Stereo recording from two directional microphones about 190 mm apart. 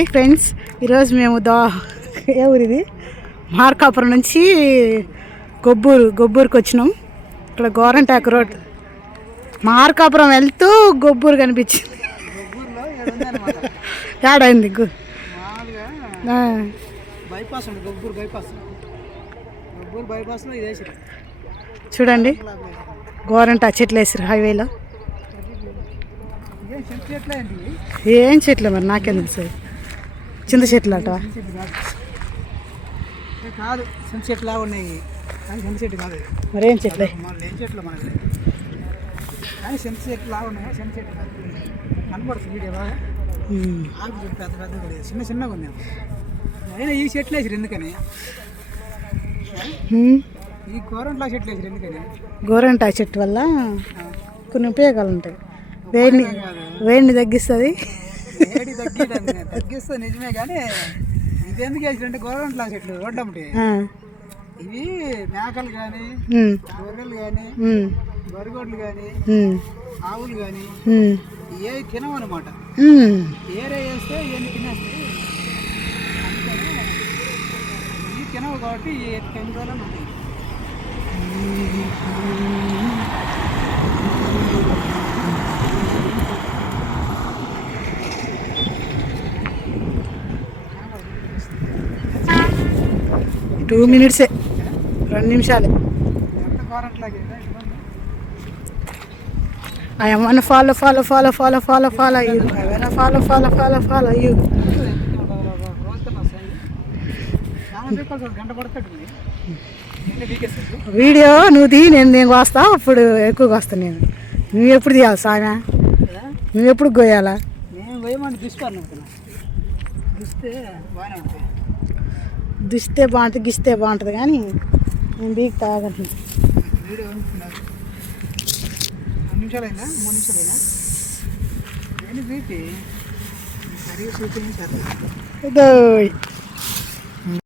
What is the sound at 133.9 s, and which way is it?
Speech, 15° left (ahead or behind).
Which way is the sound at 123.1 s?
25° left (ahead or behind).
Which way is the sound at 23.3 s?
5° right (ahead or behind).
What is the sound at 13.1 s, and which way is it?
Speech, centre (ahead or behind).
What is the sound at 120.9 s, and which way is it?
Speech, 5° left (ahead or behind).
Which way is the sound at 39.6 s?
5° left (ahead or behind).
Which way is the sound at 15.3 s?
65° right (ahead or behind).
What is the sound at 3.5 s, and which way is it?
Speech, centre (ahead or behind).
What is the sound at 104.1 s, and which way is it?
Speech, 15° left (ahead or behind).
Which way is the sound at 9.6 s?
15° left (ahead or behind).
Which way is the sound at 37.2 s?
20° left (ahead or behind).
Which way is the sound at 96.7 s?
5° left (ahead or behind).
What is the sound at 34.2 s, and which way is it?
Speech, 25° left (ahead or behind).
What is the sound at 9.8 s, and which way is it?
Speech, 5° right (ahead or behind).